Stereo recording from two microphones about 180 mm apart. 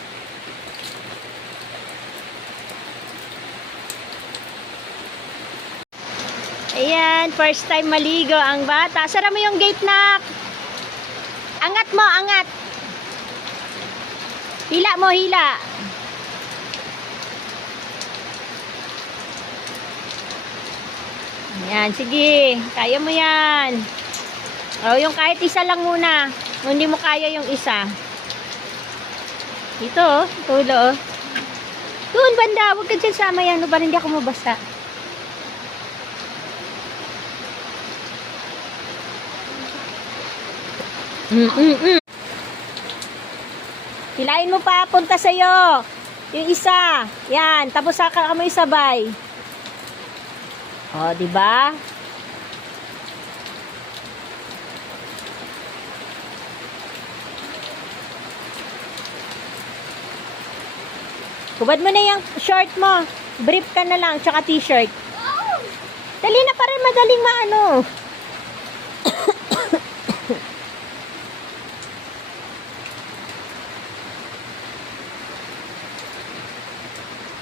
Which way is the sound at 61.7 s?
10° left (ahead or behind).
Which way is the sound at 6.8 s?
Centre (ahead or behind).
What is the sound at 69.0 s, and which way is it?
Cough, 30° left (ahead or behind).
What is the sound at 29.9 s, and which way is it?
Speech, centre (ahead or behind).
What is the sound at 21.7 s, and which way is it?
Speech, 5° right (ahead or behind).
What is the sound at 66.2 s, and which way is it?
Speech, 10° left (ahead or behind).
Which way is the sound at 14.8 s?
10° right (ahead or behind).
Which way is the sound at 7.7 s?
Centre (ahead or behind).